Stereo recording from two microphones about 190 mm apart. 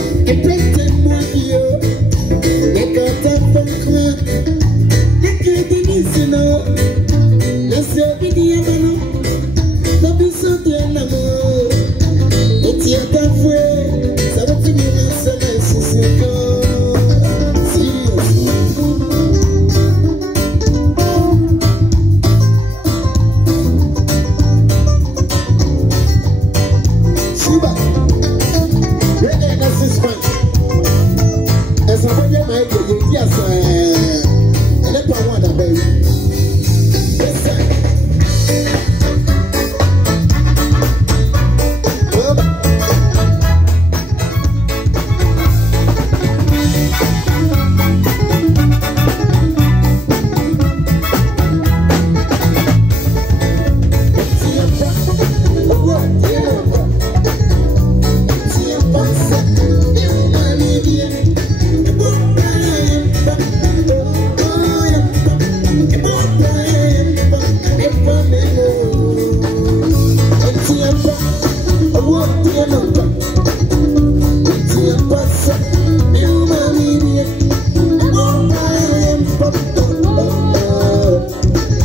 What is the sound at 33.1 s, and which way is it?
Music, 50° right (ahead or behind).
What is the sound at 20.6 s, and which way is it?
Music, 35° right (ahead or behind).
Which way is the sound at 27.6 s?
45° right (ahead or behind).